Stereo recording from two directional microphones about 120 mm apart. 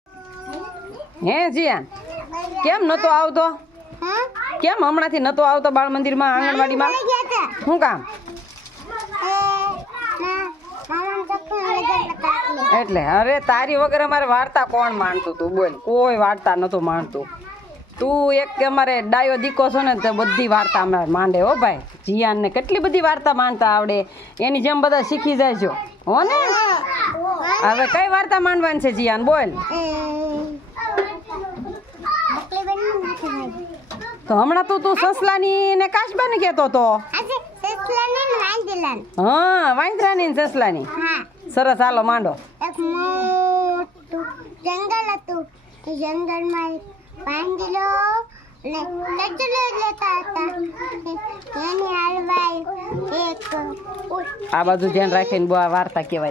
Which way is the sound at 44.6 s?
20° right (ahead or behind).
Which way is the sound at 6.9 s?
15° right (ahead or behind).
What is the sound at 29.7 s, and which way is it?
A child's voice, 20° right (ahead or behind).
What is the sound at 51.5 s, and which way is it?
A child's voice, 20° right (ahead or behind).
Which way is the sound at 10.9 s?
20° right (ahead or behind).